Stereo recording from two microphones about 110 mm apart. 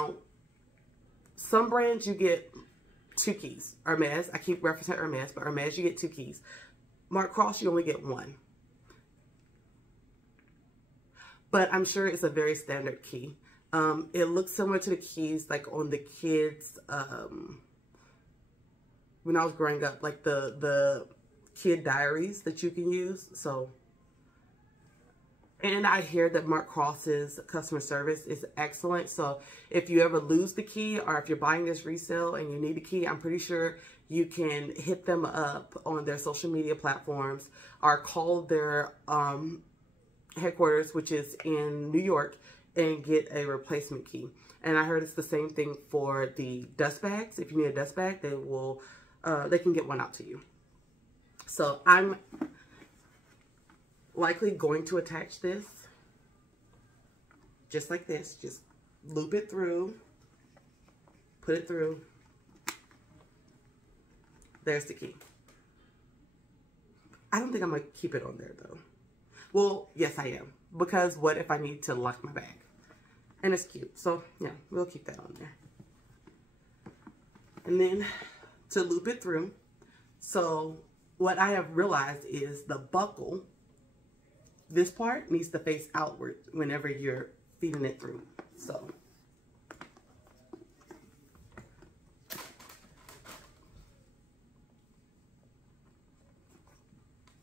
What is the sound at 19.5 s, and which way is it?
Speech, 15° left (ahead or behind).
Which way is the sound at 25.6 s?
15° left (ahead or behind).